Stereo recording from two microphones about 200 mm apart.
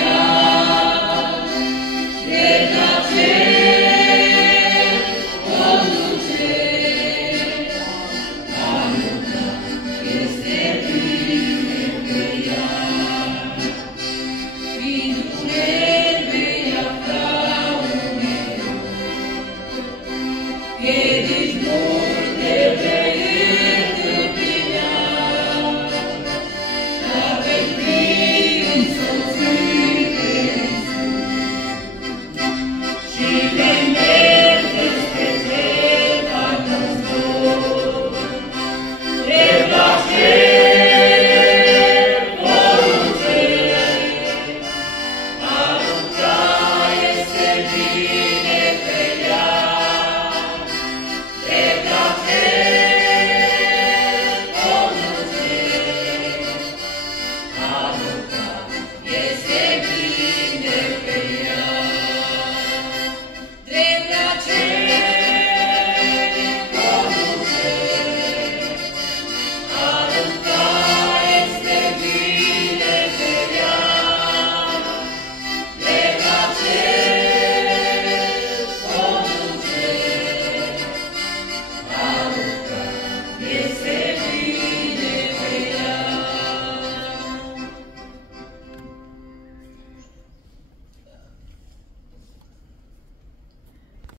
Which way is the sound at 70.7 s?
45° right (ahead or behind).